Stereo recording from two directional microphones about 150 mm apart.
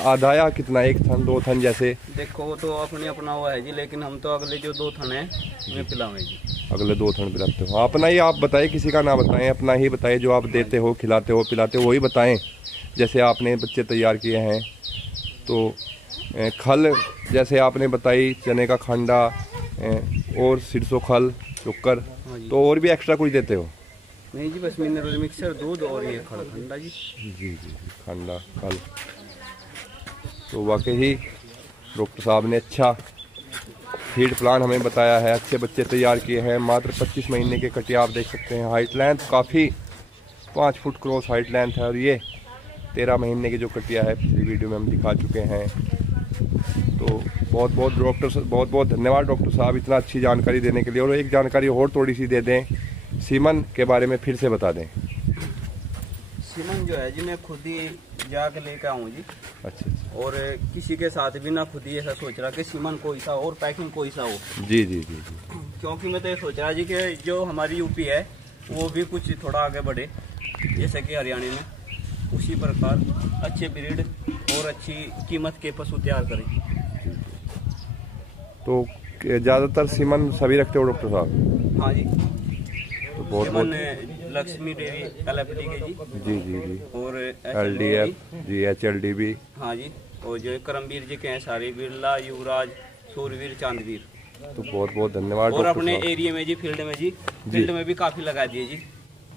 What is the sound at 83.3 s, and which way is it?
Speech, 15° right (ahead or behind).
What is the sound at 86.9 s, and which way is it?
Speech, 10° right (ahead or behind).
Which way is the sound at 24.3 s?
15° right (ahead or behind).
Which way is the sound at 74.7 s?
10° right (ahead or behind).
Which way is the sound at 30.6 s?
5° right (ahead or behind).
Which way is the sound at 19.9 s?
5° right (ahead or behind).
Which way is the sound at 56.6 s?
25° right (ahead or behind).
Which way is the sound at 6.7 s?
5° right (ahead or behind).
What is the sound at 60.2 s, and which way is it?
Speech, 20° right (ahead or behind).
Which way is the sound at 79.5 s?
15° right (ahead or behind).